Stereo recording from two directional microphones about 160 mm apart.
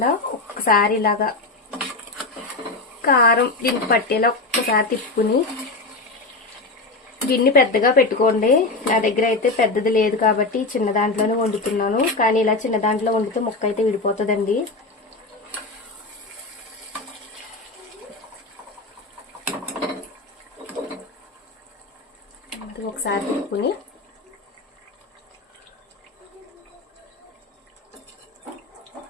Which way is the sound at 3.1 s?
70° left (ahead or behind).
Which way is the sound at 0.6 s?
70° left (ahead or behind).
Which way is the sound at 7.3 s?
65° left (ahead or behind).